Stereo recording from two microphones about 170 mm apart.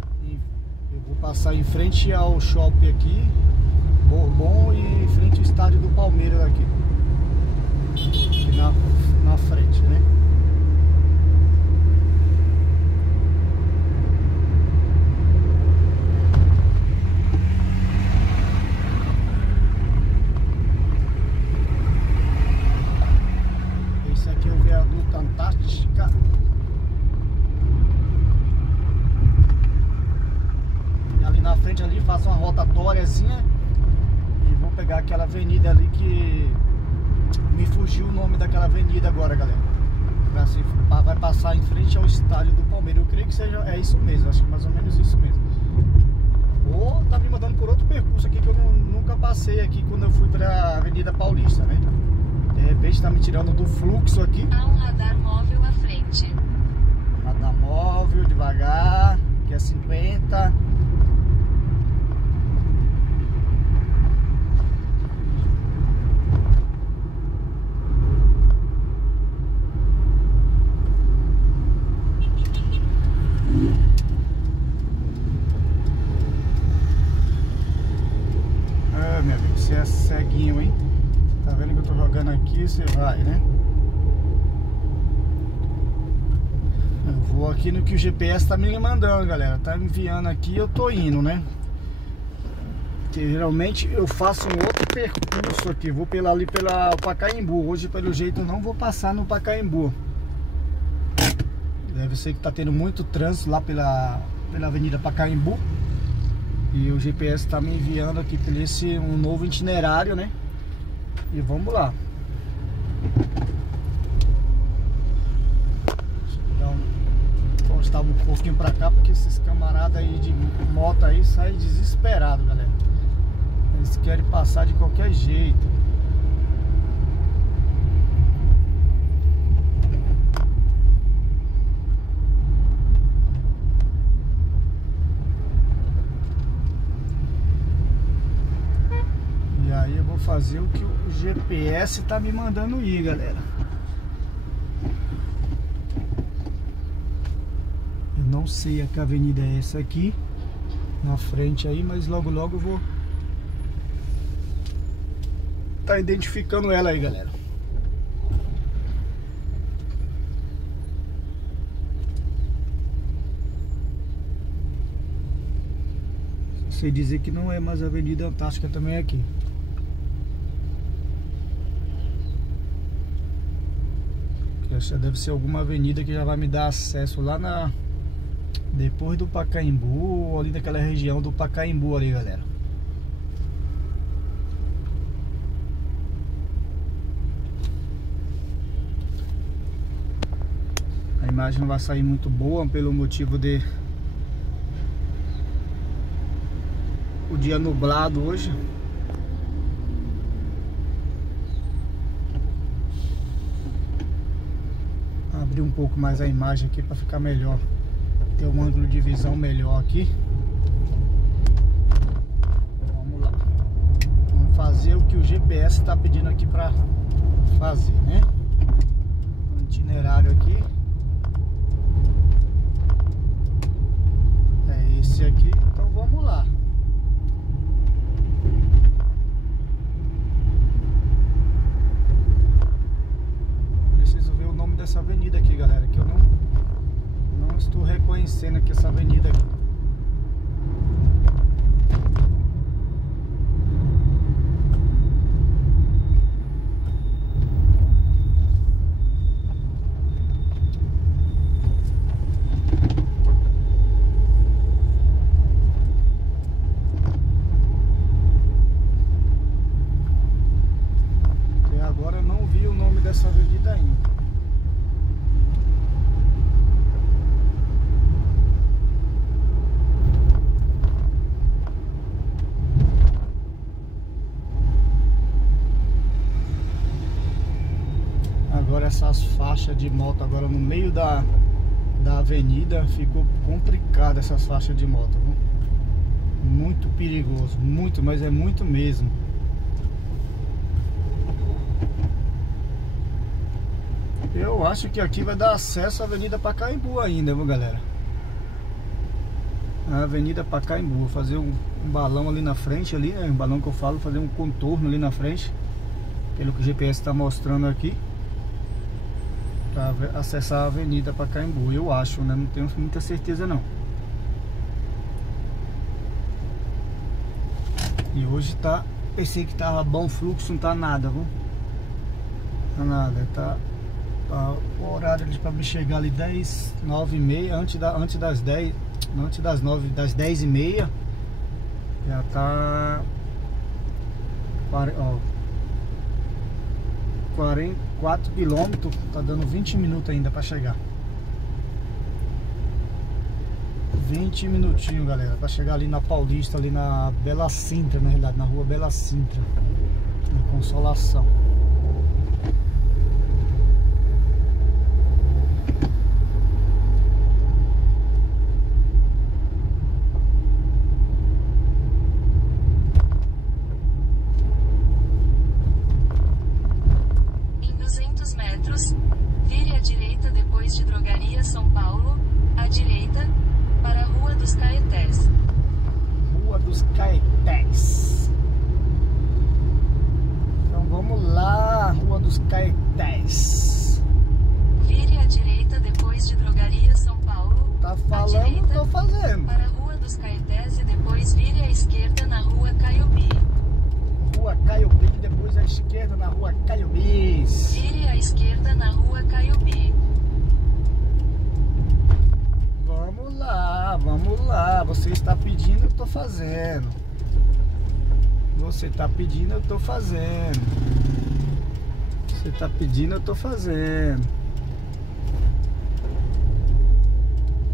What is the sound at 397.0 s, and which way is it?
Speech, 30° left (ahead or behind).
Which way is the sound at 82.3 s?
25° left (ahead or behind).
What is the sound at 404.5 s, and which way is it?
Speech, 30° left (ahead or behind).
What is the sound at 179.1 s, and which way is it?
Speech, 35° left (ahead or behind).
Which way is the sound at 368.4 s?
40° right (ahead or behind).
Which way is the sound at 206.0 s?
20° left (ahead or behind).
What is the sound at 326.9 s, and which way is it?
Speech, 25° left (ahead or behind).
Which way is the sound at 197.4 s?
20° left (ahead or behind).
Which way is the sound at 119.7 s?
30° left (ahead or behind).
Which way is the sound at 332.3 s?
15° left (ahead or behind).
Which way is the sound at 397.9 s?
40° right (ahead or behind).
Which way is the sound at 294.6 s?
30° left (ahead or behind).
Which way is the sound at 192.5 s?
15° left (ahead or behind).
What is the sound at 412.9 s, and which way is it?
Speech, 25° left (ahead or behind).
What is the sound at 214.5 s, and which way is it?
Speech, 30° left (ahead or behind).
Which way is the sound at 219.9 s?
30° left (ahead or behind).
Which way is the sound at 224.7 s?
30° left (ahead or behind).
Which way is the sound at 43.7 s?
25° left (ahead or behind).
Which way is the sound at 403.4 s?
30° left (ahead or behind).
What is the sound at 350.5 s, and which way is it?
Speech, 35° left (ahead or behind).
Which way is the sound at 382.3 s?
30° left (ahead or behind).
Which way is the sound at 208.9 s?
25° left (ahead or behind).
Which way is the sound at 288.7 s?
30° left (ahead or behind).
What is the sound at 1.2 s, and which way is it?
Speech, 30° left (ahead or behind).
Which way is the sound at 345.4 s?
30° left (ahead or behind).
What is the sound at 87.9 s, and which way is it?
Speech, 30° left (ahead or behind).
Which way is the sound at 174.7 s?
25° left (ahead or behind).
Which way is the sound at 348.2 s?
35° left (ahead or behind).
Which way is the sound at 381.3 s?
30° left (ahead or behind).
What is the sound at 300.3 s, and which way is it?
Speech, 25° left (ahead or behind).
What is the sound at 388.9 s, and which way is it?
Vehicle, 25° left (ahead or behind).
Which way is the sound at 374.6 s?
40° right (ahead or behind).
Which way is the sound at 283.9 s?
30° left (ahead or behind).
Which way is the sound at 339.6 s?
30° left (ahead or behind).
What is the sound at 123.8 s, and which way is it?
Speech, 30° left (ahead or behind).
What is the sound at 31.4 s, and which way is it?
Speech, 30° left (ahead or behind).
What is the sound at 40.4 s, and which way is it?
Speech, 30° left (ahead or behind).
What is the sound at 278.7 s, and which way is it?
Speech, 35° left (ahead or behind).